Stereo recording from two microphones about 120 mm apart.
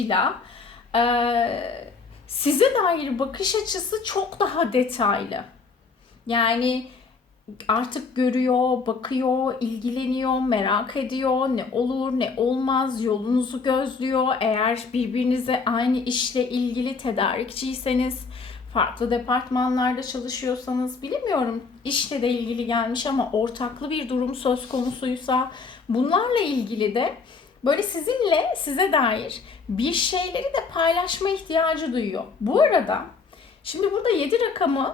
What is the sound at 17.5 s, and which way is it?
Speech, 55° left (ahead or behind).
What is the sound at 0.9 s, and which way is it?
Speech, 50° left (ahead or behind).